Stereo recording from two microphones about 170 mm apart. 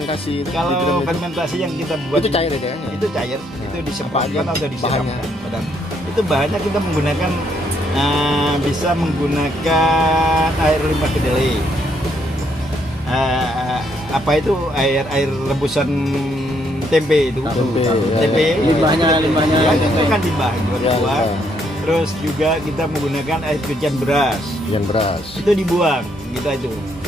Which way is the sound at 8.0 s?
Centre (ahead or behind).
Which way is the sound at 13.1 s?
Centre (ahead or behind).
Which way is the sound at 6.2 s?
Centre (ahead or behind).